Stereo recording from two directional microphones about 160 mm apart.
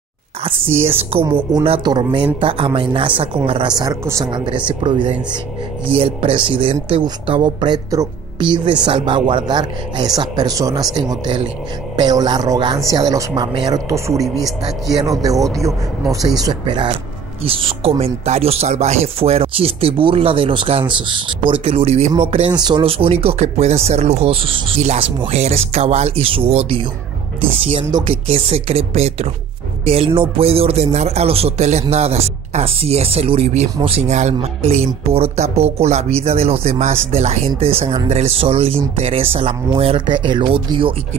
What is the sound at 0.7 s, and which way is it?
Speech, 35° right (ahead or behind).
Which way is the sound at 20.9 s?
30° right (ahead or behind).